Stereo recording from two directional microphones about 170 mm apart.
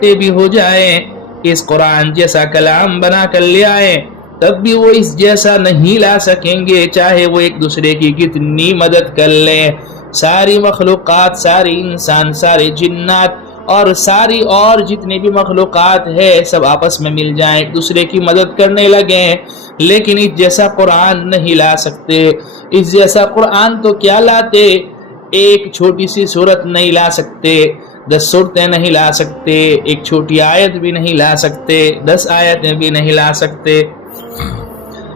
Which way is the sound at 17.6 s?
40° left (ahead or behind).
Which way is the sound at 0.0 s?
55° left (ahead or behind).